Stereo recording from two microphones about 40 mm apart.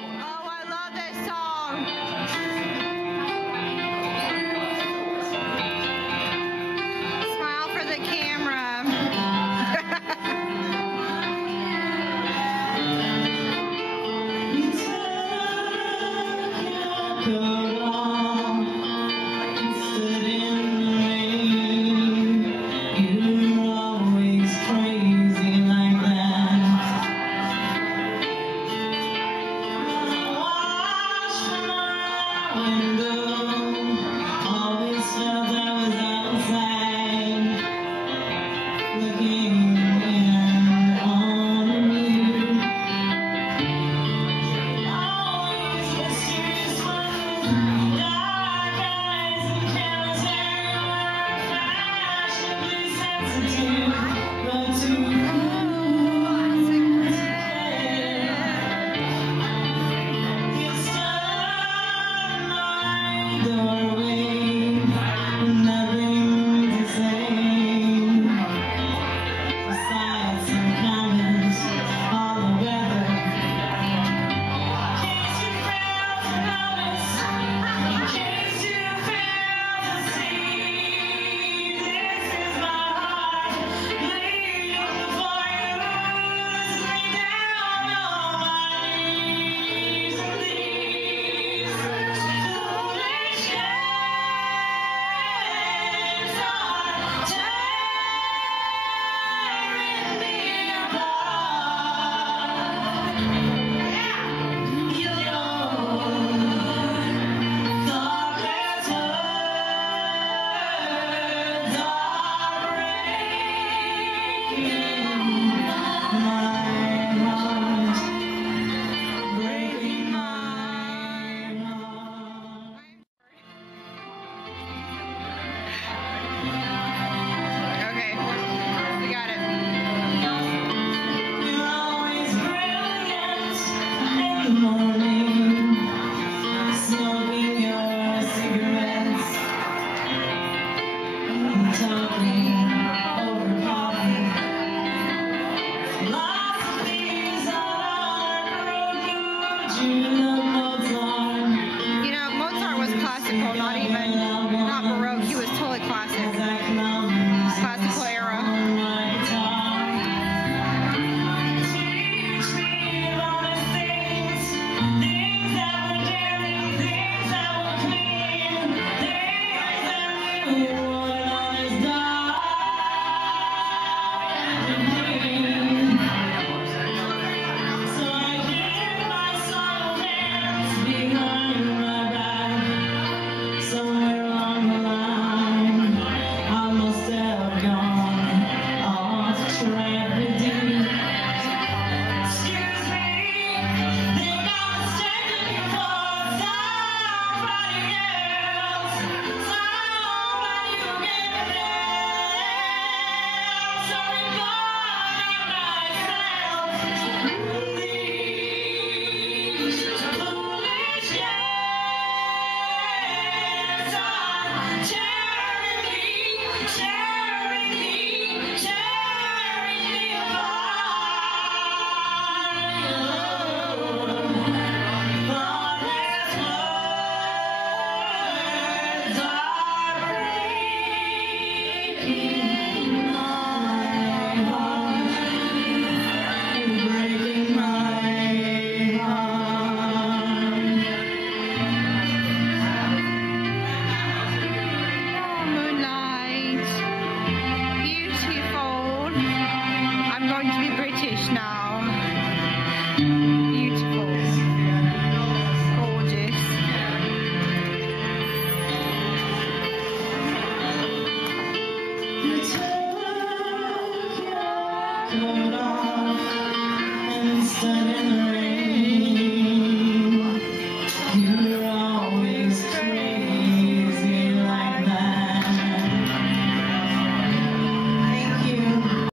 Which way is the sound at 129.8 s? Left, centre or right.
Right.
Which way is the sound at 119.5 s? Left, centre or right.
Left.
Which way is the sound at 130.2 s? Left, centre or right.
Centre.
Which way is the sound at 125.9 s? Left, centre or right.
Centre.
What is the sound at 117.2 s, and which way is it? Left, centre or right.
Music, centre.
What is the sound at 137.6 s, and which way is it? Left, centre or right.
Music, right.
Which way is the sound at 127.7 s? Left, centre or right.
Left.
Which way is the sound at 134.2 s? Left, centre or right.
Centre.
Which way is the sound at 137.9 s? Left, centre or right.
Left.